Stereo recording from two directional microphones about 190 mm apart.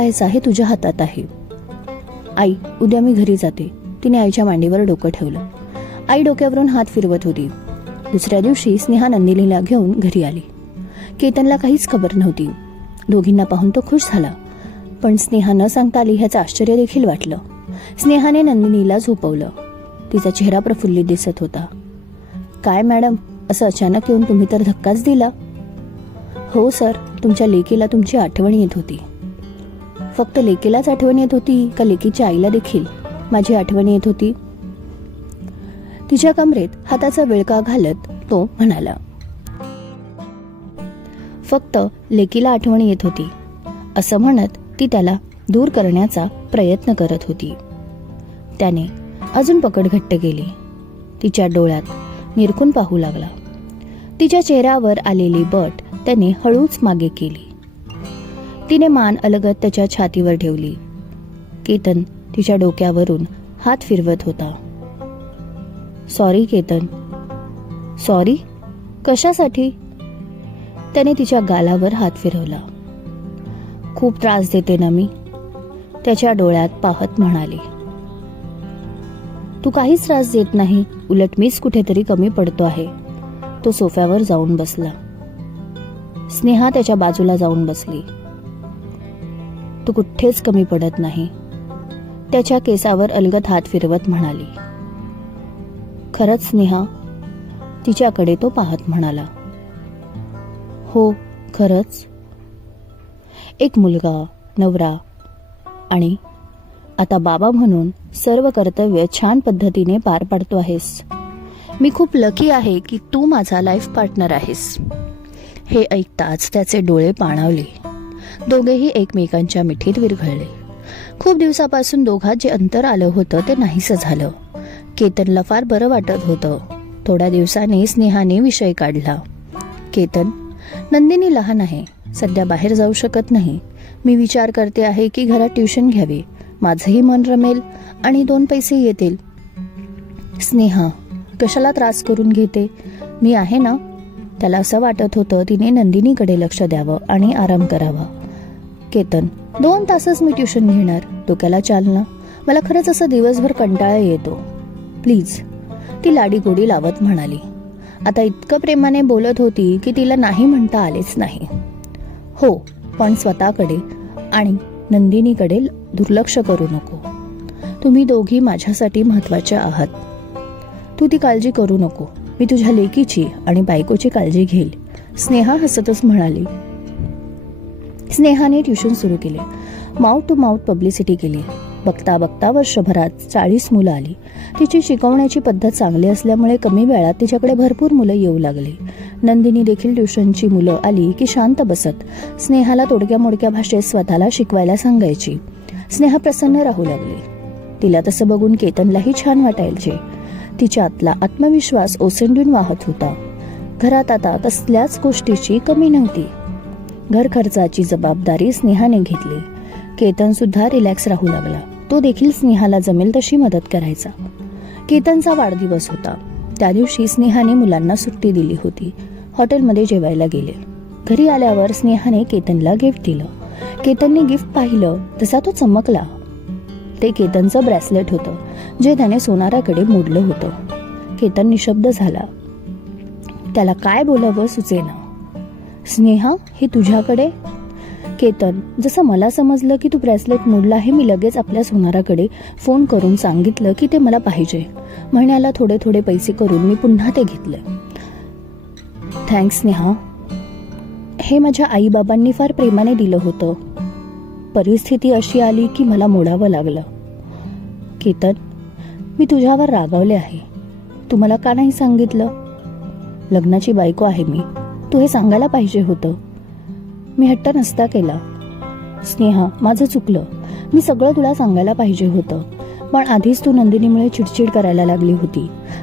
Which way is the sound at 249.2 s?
45° left (ahead or behind).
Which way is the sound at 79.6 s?
30° left (ahead or behind).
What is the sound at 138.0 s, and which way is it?
Speech, 50° left (ahead or behind).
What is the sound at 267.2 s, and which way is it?
Speech, 40° left (ahead or behind).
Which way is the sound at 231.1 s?
40° left (ahead or behind).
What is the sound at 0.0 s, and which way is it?
A woman's voice, 40° left (ahead or behind).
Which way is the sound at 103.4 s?
30° left (ahead or behind).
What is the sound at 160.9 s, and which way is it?
A woman's voice, 45° left (ahead or behind).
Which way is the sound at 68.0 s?
35° left (ahead or behind).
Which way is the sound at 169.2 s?
60° left (ahead or behind).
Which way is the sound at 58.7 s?
40° left (ahead or behind).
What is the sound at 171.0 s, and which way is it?
A woman's voice, 45° left (ahead or behind).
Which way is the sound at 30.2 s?
40° left (ahead or behind).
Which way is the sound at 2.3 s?
40° left (ahead or behind).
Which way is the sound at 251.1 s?
40° left (ahead or behind).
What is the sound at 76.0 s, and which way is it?
Speech, 35° left (ahead or behind).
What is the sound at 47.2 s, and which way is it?
Speech, 45° left (ahead or behind).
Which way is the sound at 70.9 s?
30° left (ahead or behind).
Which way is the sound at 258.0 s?
40° left (ahead or behind).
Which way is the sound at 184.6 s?
35° left (ahead or behind).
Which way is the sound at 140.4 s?
45° left (ahead or behind).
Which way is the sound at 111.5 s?
30° left (ahead or behind).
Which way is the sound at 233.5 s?
40° left (ahead or behind).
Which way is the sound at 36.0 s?
30° left (ahead or behind).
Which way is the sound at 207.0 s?
40° left (ahead or behind).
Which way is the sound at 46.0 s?
35° left (ahead or behind).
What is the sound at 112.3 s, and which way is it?
A woman's voice, 75° left (ahead or behind).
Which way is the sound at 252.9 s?
35° left (ahead or behind).